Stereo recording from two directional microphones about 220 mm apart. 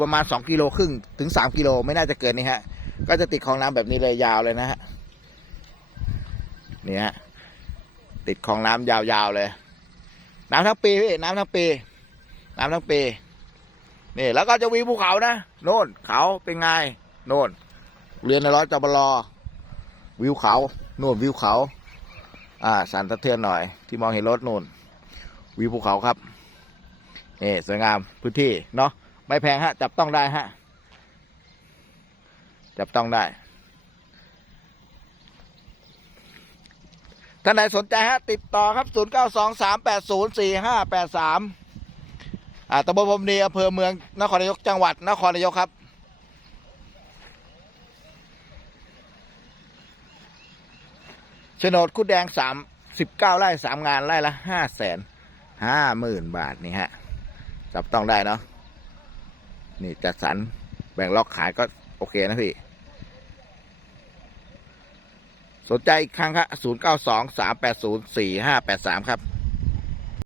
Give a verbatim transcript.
ประมาณสองกิโลครึ่งถึงสามกิโลไม่น่าจะเกินนี่ฮะก็จะติดคลองน้ำแบบนี้เลยยาวเลยนะฮะนี่ฮะติดคลองน้ำยาวๆเลยน้ำทั้งปีพี่น้ำทั้งปีน้ำทั้งปีนี่แล้วก็จะมีภูเขานะโน่นเขาเป็นไงโน่นเรือนในร้อยจบลอวิวเขาโน่นวิวเขาอ่าสั่นสะเทือนหน่อยที่มองเห็นรถโน่นวิวภูเขาครับนี่สวยงามพื้นที่เนาะไม่แพงฮะจับต้องได้ฮะจับต้องได้ท่านใดสนใจฮะติดต่อครับศูนย์เก้าสอง สามแปดศูนย์ สี่ห้าแปดสามอ่าตำบลพรมดีอำเภอเมืองนครนายกจังหวัดนครนายกครับโฉนดคุดแดงสามสิบเก้าไร่สามงานไร่ละห้าแสนห้าหมื่นบาทนี่ฮะจับต้องได้เนาะนี่จัดสรรแบ่งล็อกขายก็โอเคนะพี่สนใจอีกครั้งครับศูนย์เก้าสอง สามแปดศูนย์ สี่ห้าแปดสามครับ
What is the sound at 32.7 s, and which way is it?
Speech, 10° left (ahead or behind).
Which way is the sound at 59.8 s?
15° left (ahead or behind).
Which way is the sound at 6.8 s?
10° left (ahead or behind).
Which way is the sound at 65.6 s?
10° left (ahead or behind).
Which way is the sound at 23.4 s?
15° left (ahead or behind).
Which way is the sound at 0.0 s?
5° left (ahead or behind).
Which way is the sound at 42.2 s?
Centre (ahead or behind).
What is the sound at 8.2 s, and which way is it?
A man's voice, 10° left (ahead or behind).